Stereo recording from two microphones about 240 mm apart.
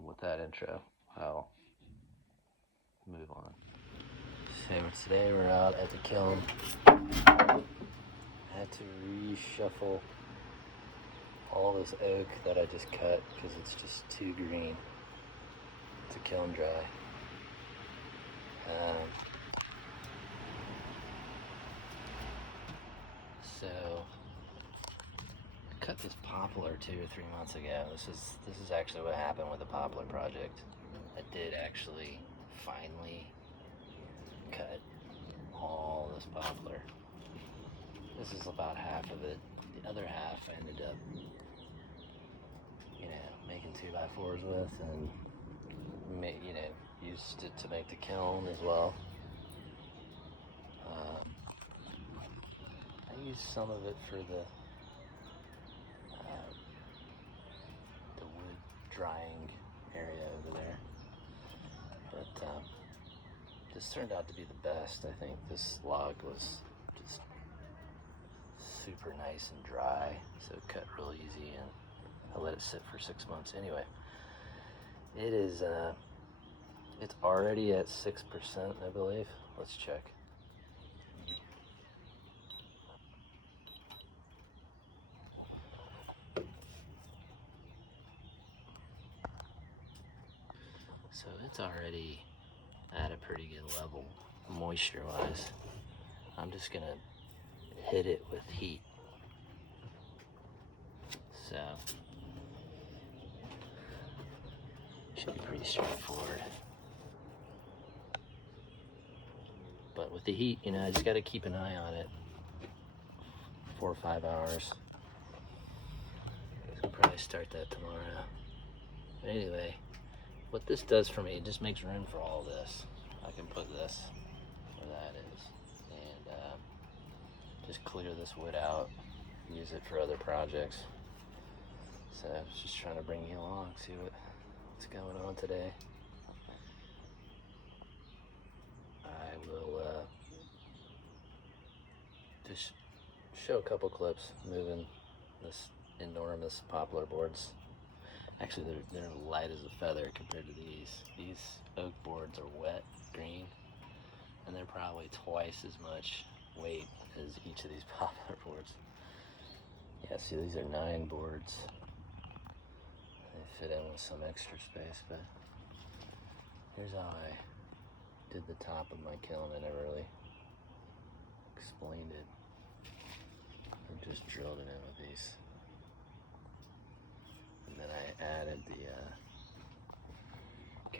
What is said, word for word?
with that intro, I'll move on. So today we're out at the kiln. I had to reshuffle all this oak that I just cut because it's just too green to kiln dry. Um, so I cut this poplar two or three months ago. This is this is actually what happened with the poplar project. I did actually finally cut all this poplar. This is about half of it. The other half I ended up, you know, making two by fours with, and made, you know, used it to make the kiln as well. Um, I used some of it for the uh, the wood drying area over there, but um, this turned out to be the best. I think this log was just super nice and dry, so it cut real easy, and I let it sit for six months. Anyway, it is uh, it's already at six percent, I believe. Let's check. So it's already at a pretty good level, moisture-wise. I'm just gonna hit it with heat. So should be pretty straightforward. But with the heat, you know, I just gotta keep an eye on it. Four or five hours. I'll probably start that tomorrow. But anyway, what this does for me, it just makes room for all this. I can put this where that is, and uh, just clear this wood out, use it for other projects. So I was just trying to bring you along, see what, what's going on today. I will uh, just show a couple clips moving this enormous poplar boards. Actually, they're, they're light as a feather compared to these. These oak boards are wet green, and they're probably twice as much weight as each of these poplar boards. Yeah, see, these are nine boards. They fit in with some extra space, but here's how I did the top of my kiln. I never really explained it. I just drilled it in with these. And then I added the uh,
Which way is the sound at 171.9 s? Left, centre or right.
Centre.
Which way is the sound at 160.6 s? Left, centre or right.
Centre.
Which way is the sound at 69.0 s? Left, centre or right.
Centre.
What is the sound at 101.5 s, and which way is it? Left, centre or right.
Speech, centre.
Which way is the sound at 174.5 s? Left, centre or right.
Centre.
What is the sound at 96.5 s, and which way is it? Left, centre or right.
Speech, centre.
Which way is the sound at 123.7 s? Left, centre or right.
Centre.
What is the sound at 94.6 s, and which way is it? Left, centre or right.
Speech, centre.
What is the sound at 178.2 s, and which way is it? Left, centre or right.
Speech, centre.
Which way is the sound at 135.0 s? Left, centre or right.
Centre.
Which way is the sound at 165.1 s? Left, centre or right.
Right.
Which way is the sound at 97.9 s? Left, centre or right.
Centre.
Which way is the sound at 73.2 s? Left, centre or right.
Centre.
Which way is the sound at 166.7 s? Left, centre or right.
Centre.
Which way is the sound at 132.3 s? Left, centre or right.
Right.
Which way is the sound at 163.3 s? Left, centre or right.
Centre.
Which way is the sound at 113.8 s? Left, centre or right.
Centre.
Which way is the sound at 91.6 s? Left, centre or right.
Centre.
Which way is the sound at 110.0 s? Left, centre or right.
Centre.